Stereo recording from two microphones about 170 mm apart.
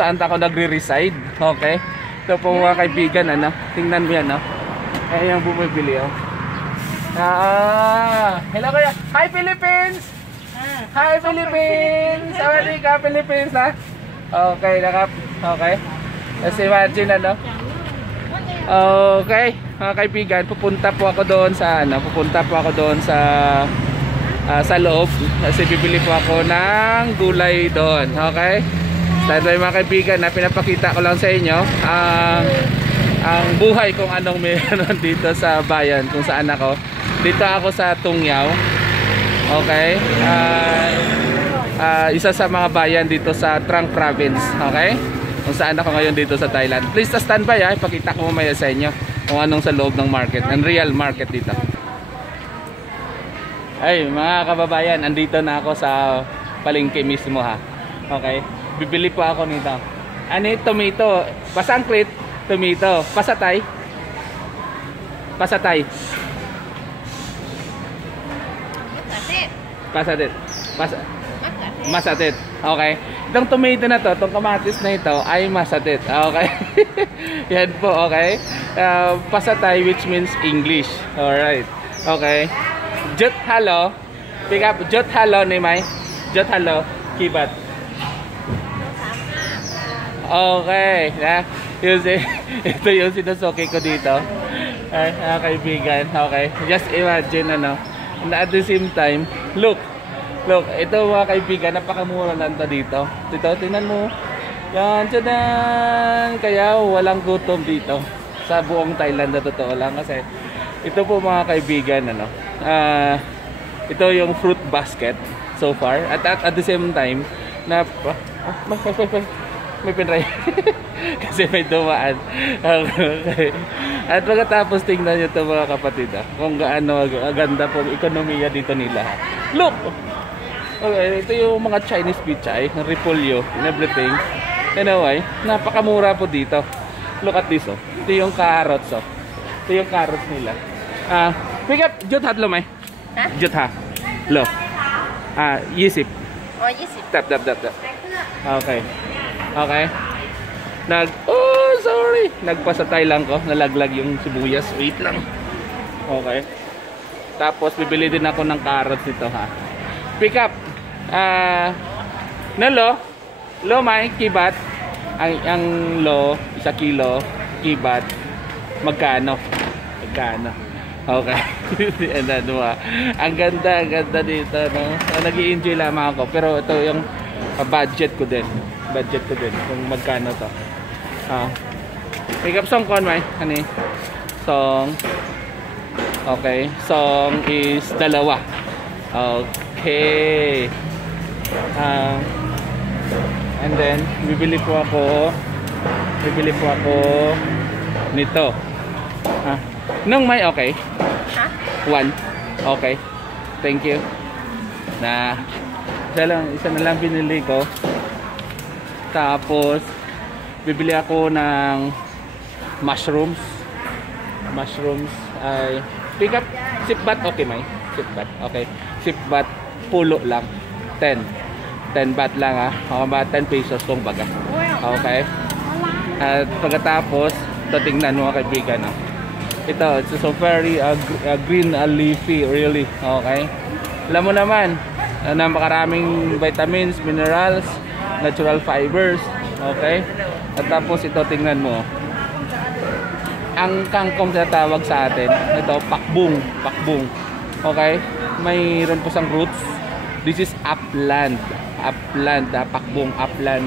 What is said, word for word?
Saan ako nagre-reside, okay? Ito po mga kaibigan, ano? Tingnan mo yan, no? Eh, yung bumibili, oh. Ah, hello kuya. Hi Philippines! Hi Philippines! Sawadi ka Philippines, ha? Okay, nakap. Okay. Let's imagine, ano? Okay, mga kaibigan, pupunta po ako doon sa, ano? Pupunta po ako doon sa uh, sa loob. Kasi bibili po ako ng gulay doon, okay? Dahil mga kaibigan, na pinapakita ko lang sa inyo ang ang buhay kung anong meron dito sa bayan, kung saan ako. Dito ako sa Tungyao. Okay? Uh, uh, isa sa mga bayan dito sa Trang Province. Okay? Kung saan ako ngayon dito sa Thailand. Please stand by, ha? Ipakita ko mamaya sa inyo kung anong sa loob ng market, ang real market dito. Ay, mga kababayan, andito na ako sa palengke mismo, ha. Okay? Bibili po ako nito. Ano yung tomato? Pasangklit, tomato. Pasatay. Pasatay. Pasatit. Pas masatit. Okay. Itong tomato na to, itong kamatis na ito ay masatit. Okay. Yan po, okay. Uh, pasatay, which means English. Alright. Okay. Jut halo. Pick up. Jut halo ni Mai. Jut halo. Kibat. Okay. Na. Ito yung sinusuki ko dito. Ay, uh, kaibigan. Okay. Just imagine, ano. And at the same time, look, look, ito mga kaibigan, napakamura lang ito dito. Dito, tingnan mo. Yan, tadaan! Kaya walang gutom dito sa buong Thailand, na totoo lang. Kasi ito po mga kaibigan, ano, uh, ito yung fruit basket so far. At at, at the same time, na, ah, may, may, may, may pinray. Kasi may dumaan. Okay. At pagkatapos tingnan nyo ito mga kapatid, ah, kung gaano ganda po ekonomiya dito nila. Look! Okay, ito yung mga Chinese pichay, repolyo and everything. Anyway, napakamura po dito. Look at this, oh. Ito yung carrots, oh. Ito yung carrots nila. Ah, pick up, jut hat lo may? Ha? Jut ha. Lo. Ah, yisip. Oh, yisip. Tap, tap, tap, tap. Okay. Okay. Nag, oh, sorry. Nagpasatay lang ko. Nalaglag yung sibuyas. Wait lang. Okay. Tapos, bibili din ako ng carrots nito, ha. Pick up. Ah, uh, nalo. Lo, may kibat. Ang, ang lo, isa kilo. Kibat. Magkano? Magkano? Okay. And then, uh, ang ganda, ang ganda dito, no? Nag-i-enjoy lamang ako. Pero ito yung uh, budget ko din. Budget ko din. Kung magkano to. Ah. Pick up song kon, may. Ano eh? Song. Okay. Song is dalawa. Okay. Ah. And then, bibili po ako. Bibili po ako nito. Ah. Nung may okay. Ha? One. Okay. Thank you. Na isa lang, isa na lang binili ko. Tapos bibili ako ng mushrooms. Mushrooms ay pick up sipbat, okay may. Sipbat. Okay. Sipbat pulo lang. ten. ten baht lang, ah. O ba ten pesos kung baga. Okay. At pagkatapos, ito tingnan mo mga kaibigan, no? Ito, it's so very uh, uh, green, uh, leafy, really. Okay. Alam mo naman, uh, na makaraming vitamins, minerals, natural fibers. Okay. At tapos ito, tingnan mo. Ang kangkong tinatawag sa atin, ito, pakbung. Pakbung. Okay. Mayroon po sang roots. This is upland. Upland, uh, pakbung, upland.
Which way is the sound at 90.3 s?
Centre (ahead or behind).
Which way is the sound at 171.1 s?
5° left (ahead or behind).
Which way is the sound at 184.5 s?
5° left (ahead or behind).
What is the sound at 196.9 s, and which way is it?
Speech, 15° left (ahead or behind).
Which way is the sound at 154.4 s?
15° left (ahead or behind).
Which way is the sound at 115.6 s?
5° left (ahead or behind).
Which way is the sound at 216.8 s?
Centre (ahead or behind).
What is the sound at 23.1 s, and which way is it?
Speech, 5° right (ahead or behind).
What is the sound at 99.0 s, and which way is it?
Speech, 5° right (ahead or behind).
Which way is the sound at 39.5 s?
5° left (ahead or behind).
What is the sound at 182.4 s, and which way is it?
Speech, 5° left (ahead or behind).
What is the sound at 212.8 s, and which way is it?
Speech, 5° right (ahead or behind).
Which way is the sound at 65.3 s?
5° left (ahead or behind).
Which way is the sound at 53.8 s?
Centre (ahead or behind).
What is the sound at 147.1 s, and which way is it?
Speech, centre (ahead or behind).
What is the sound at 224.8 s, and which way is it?
Speech, 5° right (ahead or behind).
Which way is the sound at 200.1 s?
Centre (ahead or behind).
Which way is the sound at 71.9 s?
5° left (ahead or behind).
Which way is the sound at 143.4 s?
15° left (ahead or behind).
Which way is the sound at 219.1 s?
5° right (ahead or behind).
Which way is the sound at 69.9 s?
10° left (ahead or behind).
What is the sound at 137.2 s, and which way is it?
Speech, centre (ahead or behind).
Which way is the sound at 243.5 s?
Centre (ahead or behind).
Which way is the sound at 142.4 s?
Centre (ahead or behind).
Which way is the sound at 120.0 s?
Centre (ahead or behind).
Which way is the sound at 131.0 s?
Centre (ahead or behind).